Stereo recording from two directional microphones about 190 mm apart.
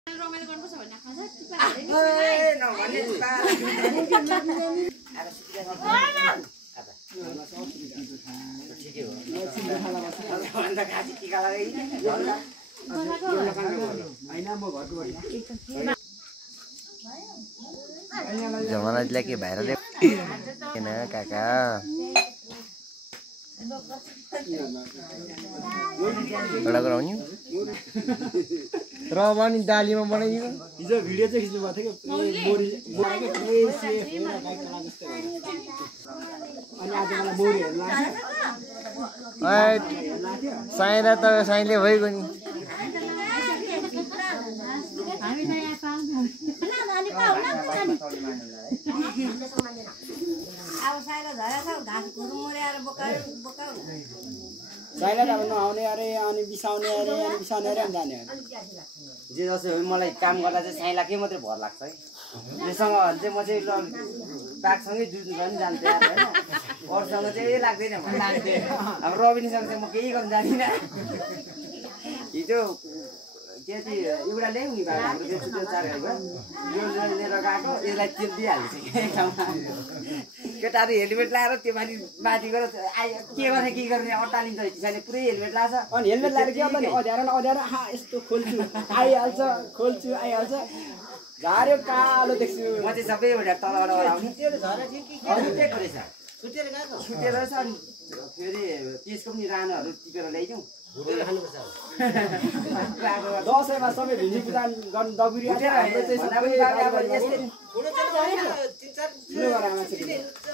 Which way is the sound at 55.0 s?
40° right (ahead or behind).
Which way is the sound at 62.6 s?
45° right (ahead or behind).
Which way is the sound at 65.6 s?
45° right (ahead or behind).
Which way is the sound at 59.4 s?
20° right (ahead or behind).